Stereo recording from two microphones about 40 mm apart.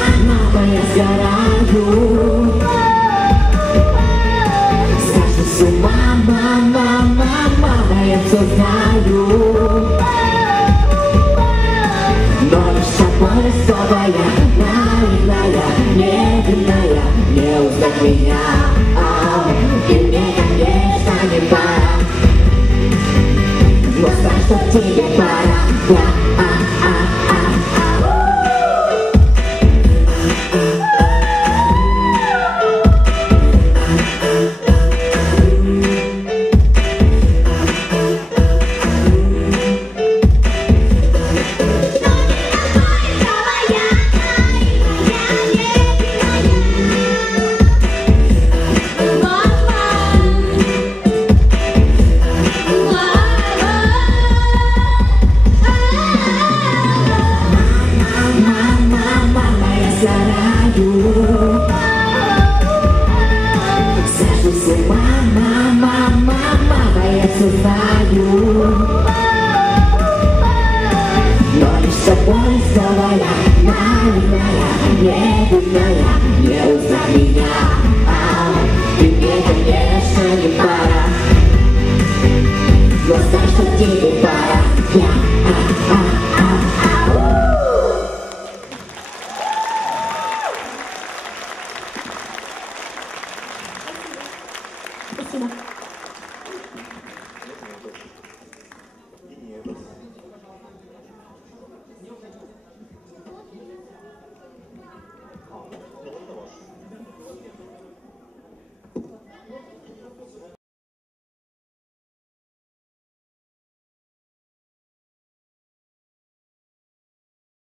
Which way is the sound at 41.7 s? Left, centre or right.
Left.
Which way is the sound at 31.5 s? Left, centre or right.
Centre.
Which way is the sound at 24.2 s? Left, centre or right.
Centre.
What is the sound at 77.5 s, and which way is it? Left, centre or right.
Music, centre.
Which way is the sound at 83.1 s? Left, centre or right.
Left.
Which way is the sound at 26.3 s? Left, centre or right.
Left.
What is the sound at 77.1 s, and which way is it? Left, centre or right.
Music, left.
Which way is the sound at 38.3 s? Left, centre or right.
Left.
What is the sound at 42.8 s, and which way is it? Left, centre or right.
Music, centre.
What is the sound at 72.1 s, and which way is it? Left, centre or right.
Music, centre.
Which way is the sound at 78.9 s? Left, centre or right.
Left.